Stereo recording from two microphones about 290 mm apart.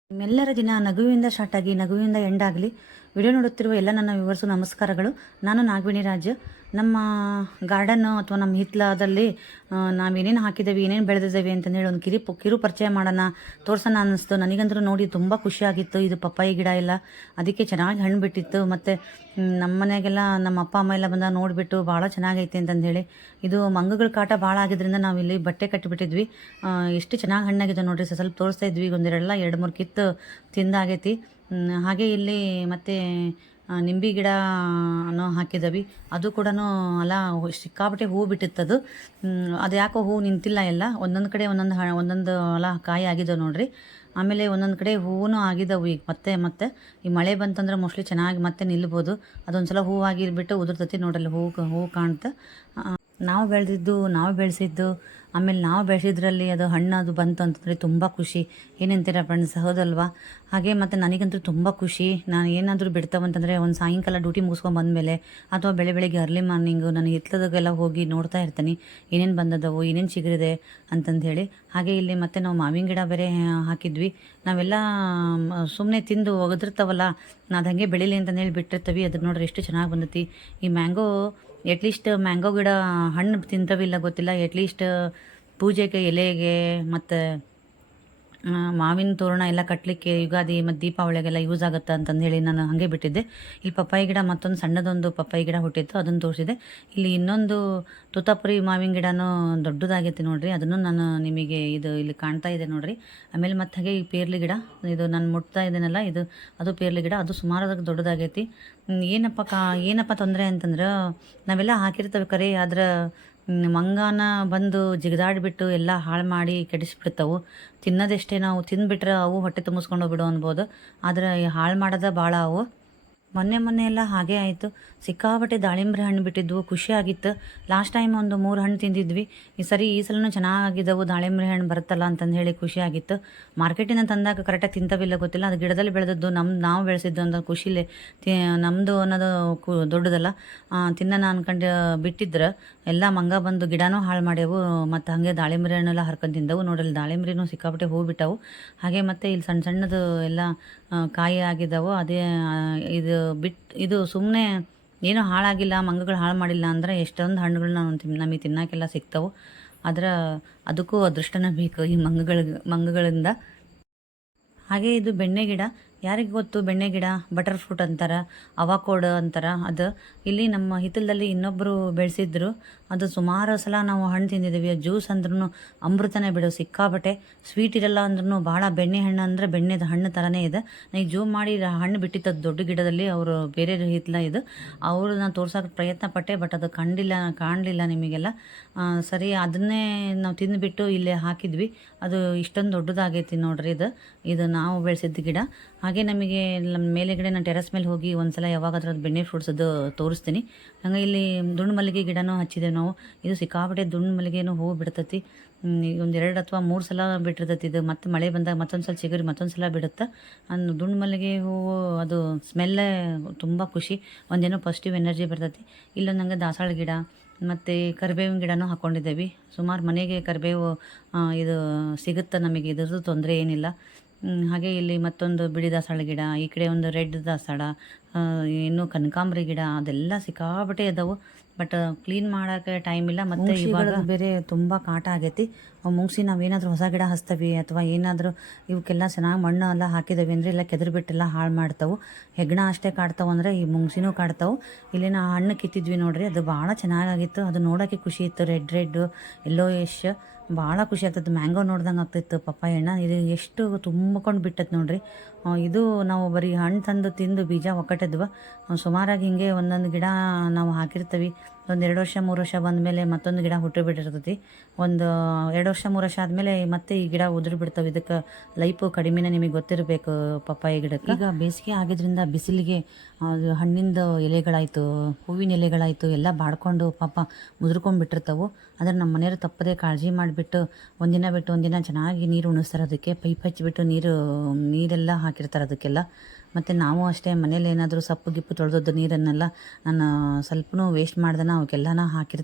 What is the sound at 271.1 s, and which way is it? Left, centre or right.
Speech, centre.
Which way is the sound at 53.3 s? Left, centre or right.
Centre.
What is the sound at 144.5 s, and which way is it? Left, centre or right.
Speech, centre.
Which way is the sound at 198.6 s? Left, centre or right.
Centre.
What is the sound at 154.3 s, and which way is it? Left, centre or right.
Speech, centre.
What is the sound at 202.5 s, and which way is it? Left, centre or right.
Speech, centre.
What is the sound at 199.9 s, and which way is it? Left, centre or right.
Speech, centre.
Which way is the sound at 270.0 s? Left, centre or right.
Centre.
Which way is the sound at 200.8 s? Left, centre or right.
Centre.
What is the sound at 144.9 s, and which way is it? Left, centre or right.
Speech, centre.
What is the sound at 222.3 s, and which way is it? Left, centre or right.
Speech, centre.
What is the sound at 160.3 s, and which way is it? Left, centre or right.
Speech, centre.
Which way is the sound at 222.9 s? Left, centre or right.
Centre.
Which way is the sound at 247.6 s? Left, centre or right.
Centre.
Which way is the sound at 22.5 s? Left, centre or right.
Centre.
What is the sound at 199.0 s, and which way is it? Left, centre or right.
Speech, centre.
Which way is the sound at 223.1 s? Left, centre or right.
Centre.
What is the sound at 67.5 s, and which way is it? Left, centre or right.
A woman's voice, centre.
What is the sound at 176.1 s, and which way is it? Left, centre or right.
A woman's voice, centre.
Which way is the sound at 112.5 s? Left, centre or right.
Centre.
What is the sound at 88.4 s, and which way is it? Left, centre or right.
Speech, centre.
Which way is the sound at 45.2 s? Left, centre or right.
Centre.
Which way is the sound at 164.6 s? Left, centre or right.
Centre.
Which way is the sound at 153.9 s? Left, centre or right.
Centre.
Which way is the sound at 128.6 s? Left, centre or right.
Centre.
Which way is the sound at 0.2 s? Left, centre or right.
Centre.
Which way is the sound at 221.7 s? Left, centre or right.
Centre.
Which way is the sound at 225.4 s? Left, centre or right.
Centre.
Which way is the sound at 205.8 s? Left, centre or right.
Centre.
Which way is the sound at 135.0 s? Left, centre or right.
Centre.